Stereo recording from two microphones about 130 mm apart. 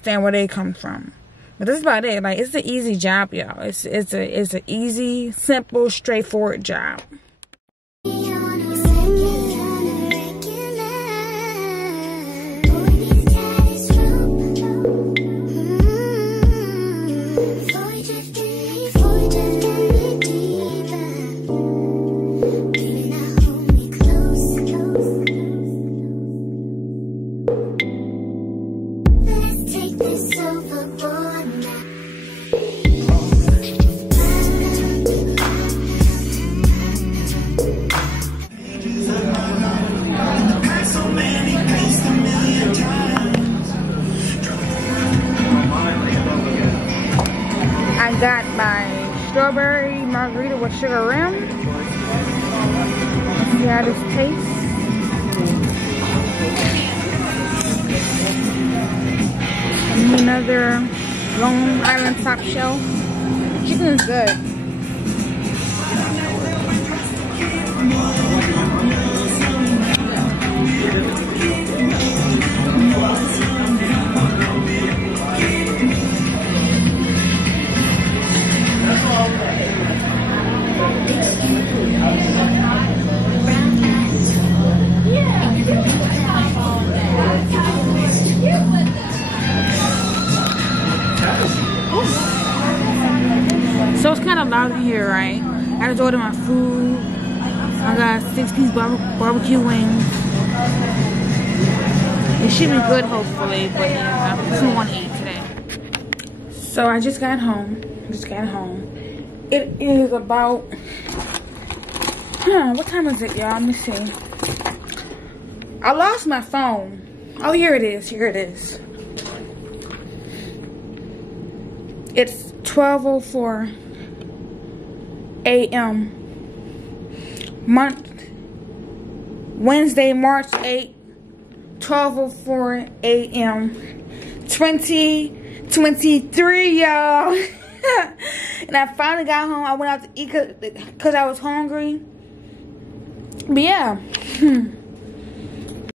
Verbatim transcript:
understand where they come from. But that's about it. Like, it's an easy job, y'all. It's it's a it's an easy, simple, straightforward job. Got my strawberry margarita with sugar rim. Let's see how this tastes. And another Long Island top shelf. Chicken is good. So it's kind of loud in here, right? I just ordered my food. I got six piece bar barbecue wings. It should be good, hopefully, but yeah, I just want to eat today. So I just got home. Just got home. It is about, huh, what time is it, y'all? Let me see. I lost my phone. Oh, here it is. Here it is. It's twelve oh four A M Month, Wednesday, March eighth, twelve oh four A M twenty twenty-three, y'all. And I finally got home. I went out to eat because I was hungry. But yeah.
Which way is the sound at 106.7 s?
10° left (ahead or behind).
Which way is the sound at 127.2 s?
15° left (ahead or behind).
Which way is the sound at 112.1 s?
15° left (ahead or behind).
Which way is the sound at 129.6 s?
15° left (ahead or behind).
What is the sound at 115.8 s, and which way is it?
A woman's voice, 15° left (ahead or behind).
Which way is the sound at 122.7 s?
Centre (ahead or behind).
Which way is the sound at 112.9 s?
15° left (ahead or behind).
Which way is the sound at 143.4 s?
20° left (ahead or behind).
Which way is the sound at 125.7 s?
Centre (ahead or behind).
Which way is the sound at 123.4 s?
5° right (ahead or behind).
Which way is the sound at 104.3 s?
15° left (ahead or behind).